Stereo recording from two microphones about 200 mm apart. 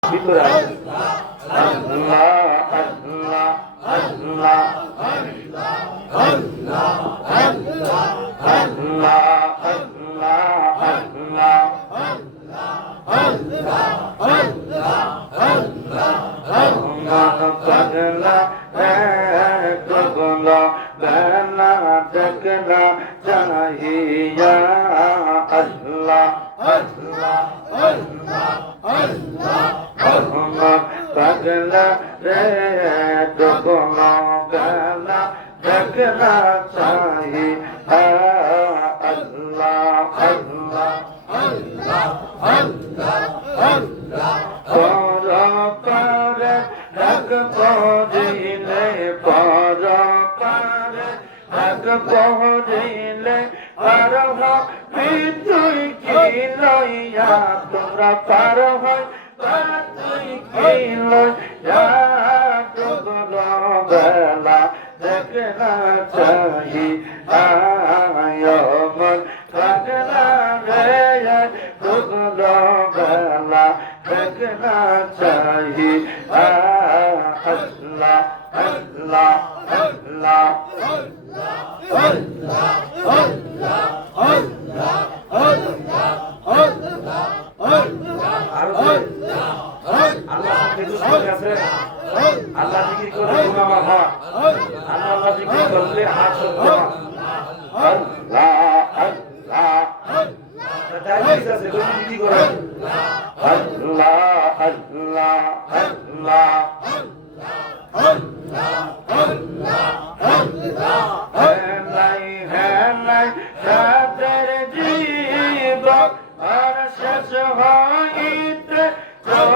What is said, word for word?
ভিতরে আল্লাহ আল্লাহ আল্লাহ আল্লাহ আল্লাহ আল্লাহ আল্লাহ আল্লাহ আল্লাহ আল্লাহ আল্লাহ করলা কবলা বেলা দেখলা চাহিয়া আল্লাহ আল্লাহ আল্লাহ আল্লাহ আল্লাহ পাগলা রে কবলা বেলা দেখলা চাহিয়া আল্লাহ আল্লাহ আল্লাহ আল্লাহ আল্লাহ পর পারে ডাক পড়িলে পর পারে ডাক পড়িলে পার তুই কি লইয়া তোমরা পার হয় তুই কি লইয়া তোমরা বেলা দেখনা চাহি আয়মন পাগলা রে তোমরা বেলা দেখনা চাহি আল্লাহ আল্লাহ আল্লাহ আল্লাহ আল্লাহ আল্লাহ আল্লাহ আল্লাহ আল্লাহ আল্লাহ আল্লাহ জিকির করে গুনাহ মাফ হয় আল্লাহ জিকির করলে হাত সরবে আল্লাহ আল্লাহ তাইলে আছে কোন জিকির করে আল্লাহ আল্লাহ আল্লাহ আল্লাহ আল্লাহ আল্লাহ হেলাই হেলাই সাদের জীবন আর শেষ হয়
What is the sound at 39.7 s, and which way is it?
Mantra, 55° right (ahead or behind).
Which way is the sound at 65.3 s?
50° right (ahead or behind).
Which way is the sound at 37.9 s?
50° right (ahead or behind).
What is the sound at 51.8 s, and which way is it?
Music, 50° right (ahead or behind).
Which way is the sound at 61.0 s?
50° right (ahead or behind).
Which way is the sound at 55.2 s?
50° right (ahead or behind).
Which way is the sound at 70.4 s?
50° right (ahead or behind).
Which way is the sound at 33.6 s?
50° right (ahead or behind).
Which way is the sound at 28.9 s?
45° left (ahead or behind).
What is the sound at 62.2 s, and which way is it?
Music, 50° right (ahead or behind).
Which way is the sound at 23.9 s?
50° right (ahead or behind).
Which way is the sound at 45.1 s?
50° right (ahead or behind).